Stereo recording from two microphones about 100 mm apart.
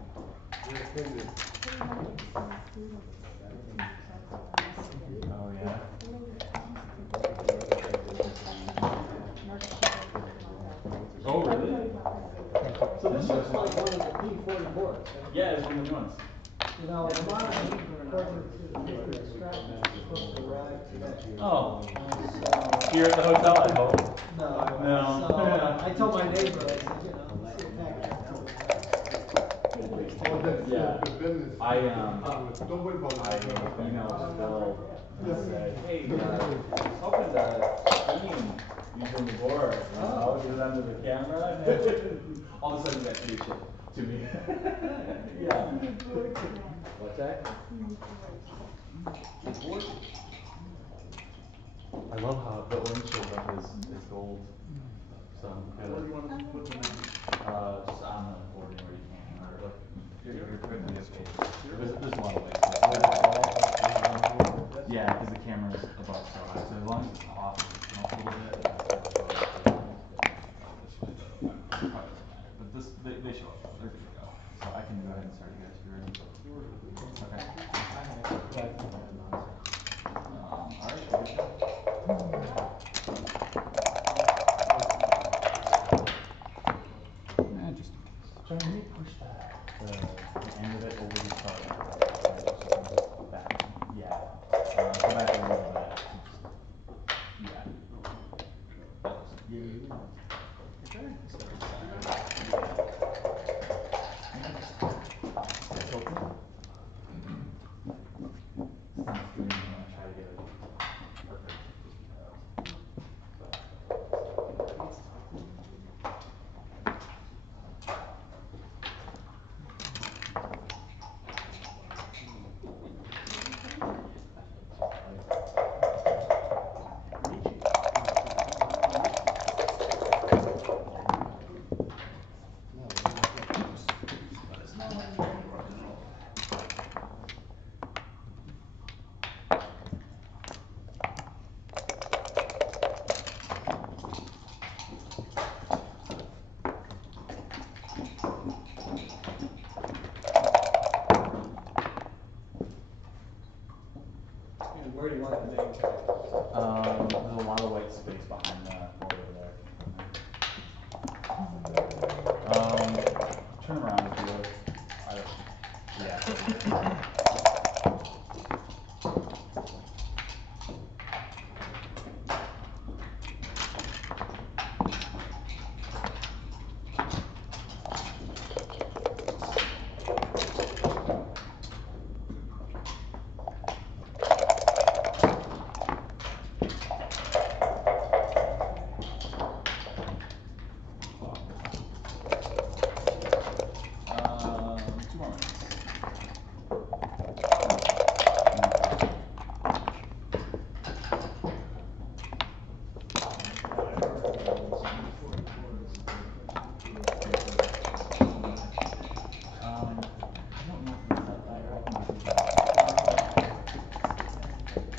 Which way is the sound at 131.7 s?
5° left (ahead or behind).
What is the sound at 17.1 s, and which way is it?
Speech, 25° left (ahead or behind).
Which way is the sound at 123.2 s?
25° left (ahead or behind).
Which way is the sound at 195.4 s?
30° left (ahead or behind).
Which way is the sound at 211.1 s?
20° left (ahead or behind).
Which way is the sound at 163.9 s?
10° left (ahead or behind).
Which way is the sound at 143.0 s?
25° left (ahead or behind).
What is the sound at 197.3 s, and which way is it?
Typing, 5° left (ahead or behind).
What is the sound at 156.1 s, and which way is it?
Heart murmur, 60° right (ahead or behind).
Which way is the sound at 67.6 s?
25° left (ahead or behind).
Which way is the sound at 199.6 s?
25° left (ahead or behind).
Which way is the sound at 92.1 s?
5° right (ahead or behind).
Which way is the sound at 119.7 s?
25° left (ahead or behind).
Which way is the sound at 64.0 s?
5° left (ahead or behind).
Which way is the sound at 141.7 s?
5° right (ahead or behind).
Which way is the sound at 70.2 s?
5° left (ahead or behind).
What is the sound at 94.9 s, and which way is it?
Music, 25° left (ahead or behind).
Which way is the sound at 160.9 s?
Centre (ahead or behind).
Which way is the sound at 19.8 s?
Centre (ahead or behind).